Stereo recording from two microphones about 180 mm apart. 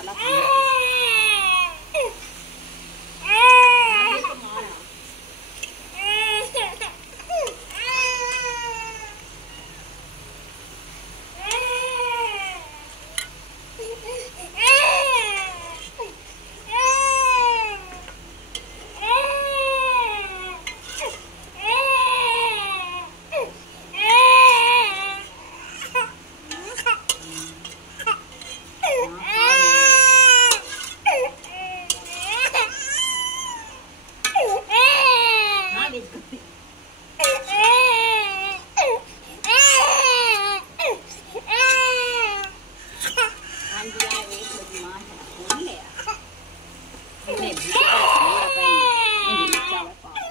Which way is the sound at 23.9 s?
50° left (ahead or behind).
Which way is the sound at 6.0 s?
60° left (ahead or behind).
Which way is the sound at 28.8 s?
55° left (ahead or behind).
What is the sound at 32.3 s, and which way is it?
Baby cry, 55° left (ahead or behind).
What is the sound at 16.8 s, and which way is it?
Cat, 40° left (ahead or behind).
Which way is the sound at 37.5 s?
55° left (ahead or behind).